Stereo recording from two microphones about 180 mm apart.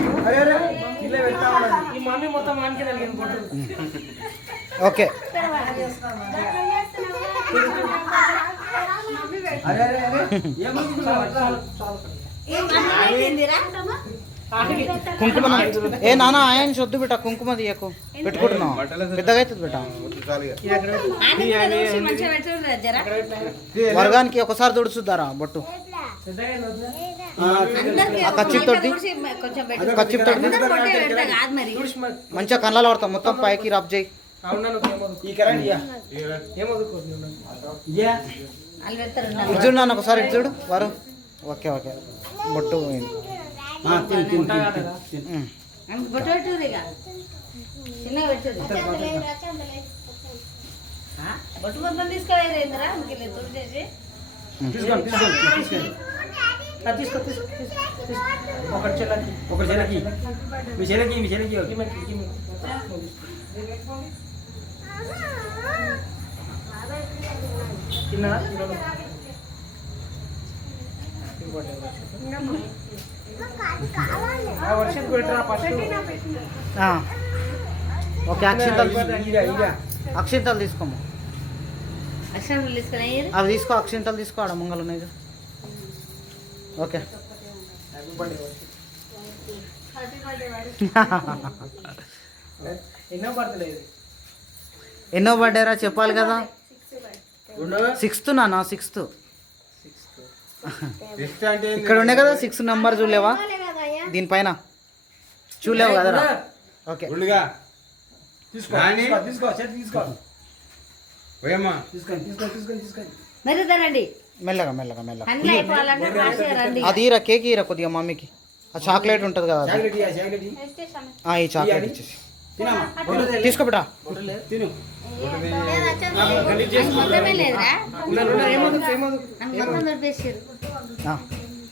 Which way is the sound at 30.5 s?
60° left (ahead or behind).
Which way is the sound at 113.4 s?
45° left (ahead or behind).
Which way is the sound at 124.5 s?
80° right.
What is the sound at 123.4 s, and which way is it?
Speech, centre (ahead or behind).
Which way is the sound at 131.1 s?
Centre (ahead or behind).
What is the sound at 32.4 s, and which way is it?
Speech, centre (ahead or behind).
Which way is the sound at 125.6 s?
70° left (ahead or behind).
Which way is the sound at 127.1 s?
55° left (ahead or behind).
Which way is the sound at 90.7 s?
Centre (ahead or behind).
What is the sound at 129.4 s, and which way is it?
A woman's voice, 70° left (ahead or behind).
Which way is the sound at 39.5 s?
Centre (ahead or behind).